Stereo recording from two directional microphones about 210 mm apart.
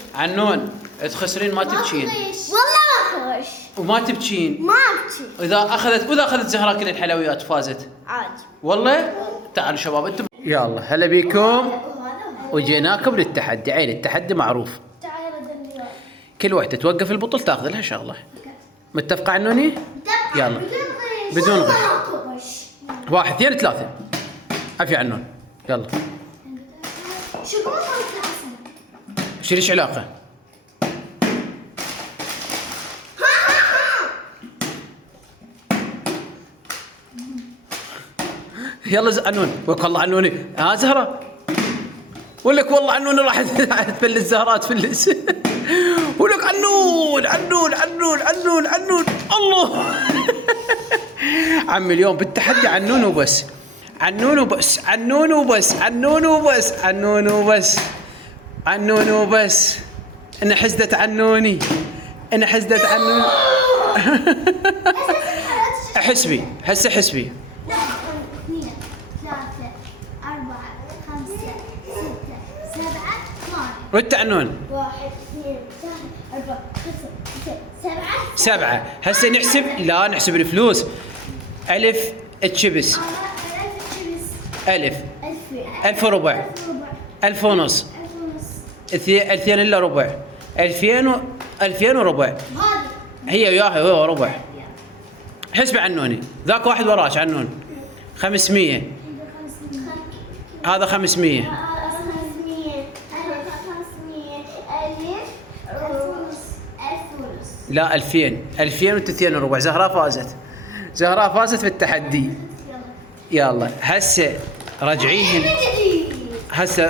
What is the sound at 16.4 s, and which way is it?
A child's voice, 25° right (ahead or behind).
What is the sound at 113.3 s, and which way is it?
A man's voice, 20° right (ahead or behind).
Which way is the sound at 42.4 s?
25° right (ahead or behind).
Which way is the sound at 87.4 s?
30° right (ahead or behind).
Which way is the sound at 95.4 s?
30° right (ahead or behind).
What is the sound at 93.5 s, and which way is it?
A man's voice, 30° right (ahead or behind).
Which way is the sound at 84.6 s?
30° right (ahead or behind).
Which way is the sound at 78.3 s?
30° right (ahead or behind).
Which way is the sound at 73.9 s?
30° right (ahead or behind).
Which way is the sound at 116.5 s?
30° right (ahead or behind).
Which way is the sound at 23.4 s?
25° right (ahead or behind).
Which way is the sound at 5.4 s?
Centre (ahead or behind).